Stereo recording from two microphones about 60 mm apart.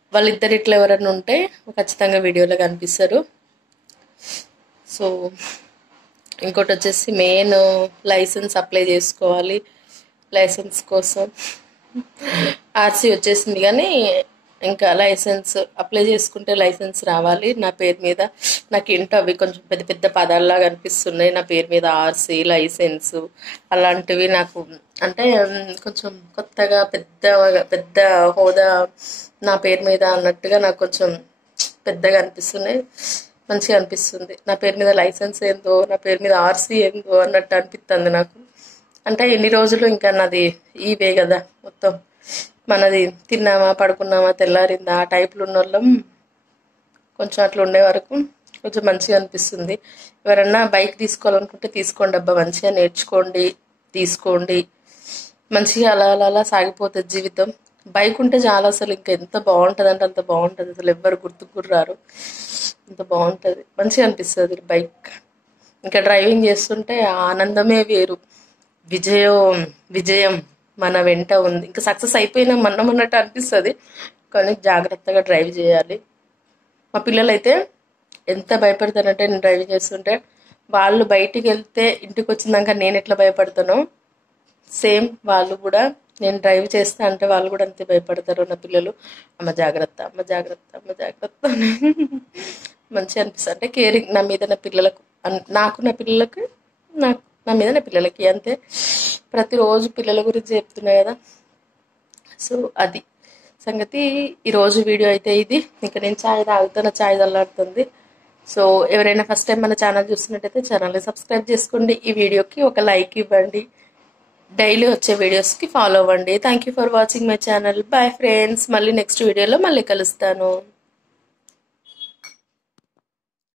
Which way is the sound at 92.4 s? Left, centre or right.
Right.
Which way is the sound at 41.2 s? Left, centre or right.
Right.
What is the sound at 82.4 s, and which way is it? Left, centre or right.
A woman's voice, right.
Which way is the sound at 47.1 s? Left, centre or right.
Right.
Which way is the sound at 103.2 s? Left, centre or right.
Right.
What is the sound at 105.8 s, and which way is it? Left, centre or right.
A woman's voice, right.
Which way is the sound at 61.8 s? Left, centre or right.
Right.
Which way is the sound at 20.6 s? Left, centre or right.
Right.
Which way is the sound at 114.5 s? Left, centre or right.
Right.